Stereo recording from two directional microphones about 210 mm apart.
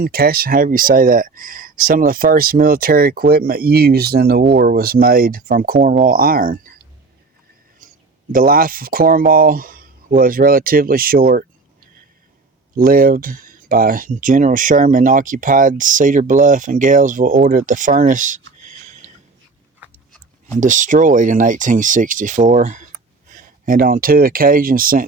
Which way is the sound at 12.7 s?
40° right (ahead or behind).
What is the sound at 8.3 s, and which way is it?
Speech, 40° right (ahead or behind).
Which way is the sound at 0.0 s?
45° right (ahead or behind).